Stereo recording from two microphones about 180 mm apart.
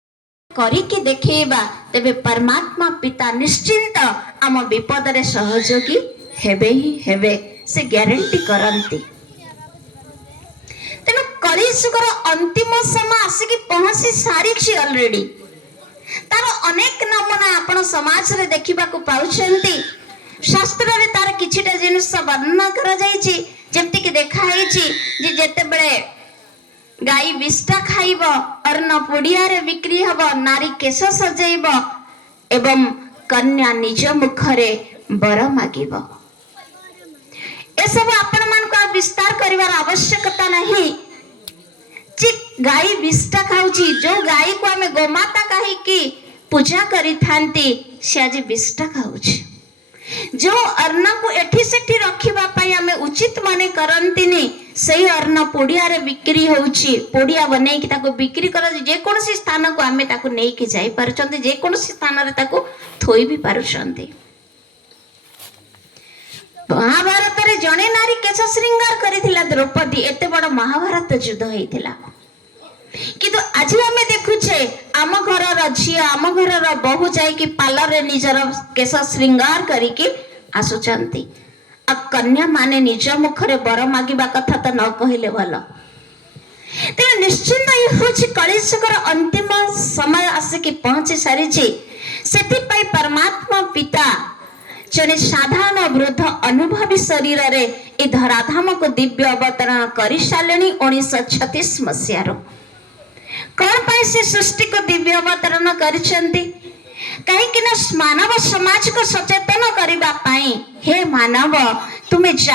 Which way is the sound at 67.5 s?
20° left (ahead or behind).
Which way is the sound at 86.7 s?
20° left (ahead or behind).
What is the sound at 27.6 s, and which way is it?
A woman's voice, 25° left (ahead or behind).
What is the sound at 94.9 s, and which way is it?
Speech, 20° left (ahead or behind).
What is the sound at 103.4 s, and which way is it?
A woman's voice, 20° left (ahead or behind).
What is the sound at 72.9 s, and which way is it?
A woman's voice, 20° left (ahead or behind).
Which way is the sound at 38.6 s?
20° left (ahead or behind).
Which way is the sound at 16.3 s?
20° left (ahead or behind).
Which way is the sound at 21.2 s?
20° left (ahead or behind).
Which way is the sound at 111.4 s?
20° left (ahead or behind).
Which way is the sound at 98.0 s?
5° left (ahead or behind).